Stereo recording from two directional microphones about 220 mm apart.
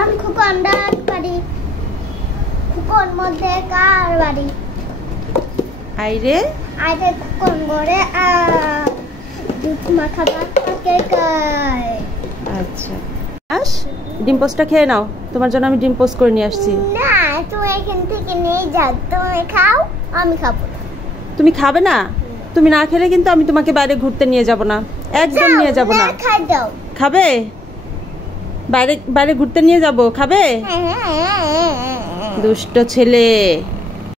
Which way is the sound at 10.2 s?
30° left (ahead or behind).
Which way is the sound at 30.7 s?
10° right (ahead or behind).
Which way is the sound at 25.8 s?
15° right (ahead or behind).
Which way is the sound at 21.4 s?
Centre (ahead or behind).